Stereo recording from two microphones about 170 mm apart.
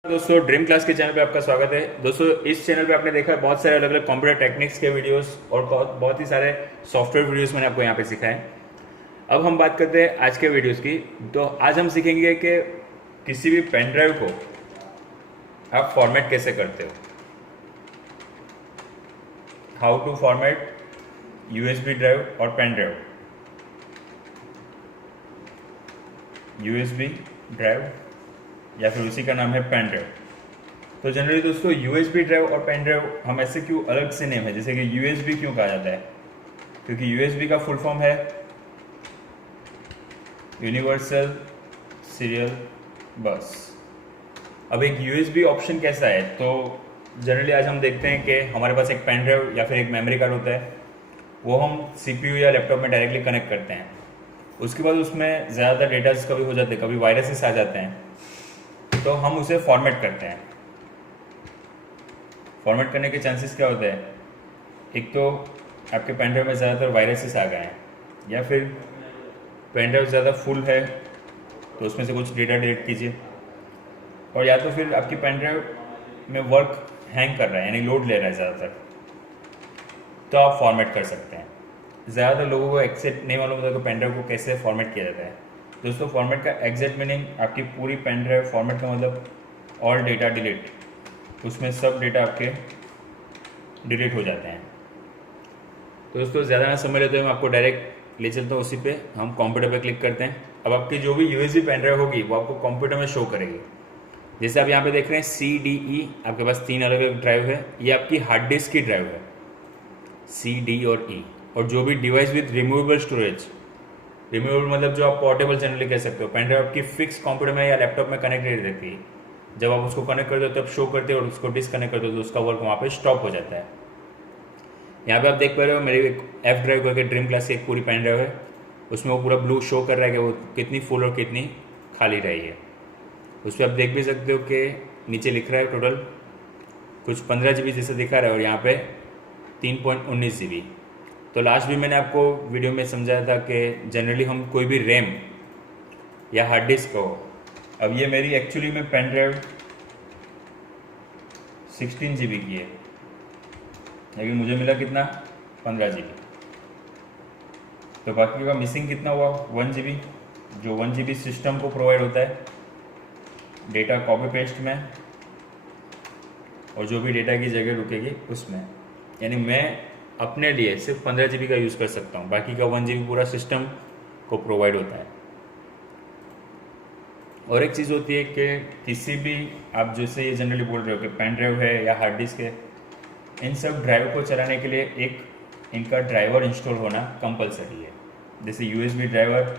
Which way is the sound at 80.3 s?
50° right (ahead or behind).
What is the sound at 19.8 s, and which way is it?
A man's voice, 60° right (ahead or behind).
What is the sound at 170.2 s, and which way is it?
A man's voice, 65° right (ahead or behind).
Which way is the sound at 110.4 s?
55° right (ahead or behind).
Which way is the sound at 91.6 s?
55° right (ahead or behind).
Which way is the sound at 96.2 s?
65° right (ahead or behind).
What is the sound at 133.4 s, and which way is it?
A man's voice, 55° right (ahead or behind).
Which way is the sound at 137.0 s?
55° right (ahead or behind).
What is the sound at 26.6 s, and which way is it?
A man's voice, 55° right (ahead or behind).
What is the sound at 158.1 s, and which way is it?
A man's voice, 55° right (ahead or behind).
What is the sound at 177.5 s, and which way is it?
A man's voice, 60° right (ahead or behind).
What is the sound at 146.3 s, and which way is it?
A man's voice, 55° right (ahead or behind).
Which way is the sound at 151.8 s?
55° right (ahead or behind).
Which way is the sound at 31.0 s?
60° right (ahead or behind).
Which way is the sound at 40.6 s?
55° right (ahead or behind).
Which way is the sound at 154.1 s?
60° right (ahead or behind).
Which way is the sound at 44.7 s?
60° right (ahead or behind).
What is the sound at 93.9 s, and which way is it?
A man's voice, 50° right (ahead or behind).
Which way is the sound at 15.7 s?
65° right (ahead or behind).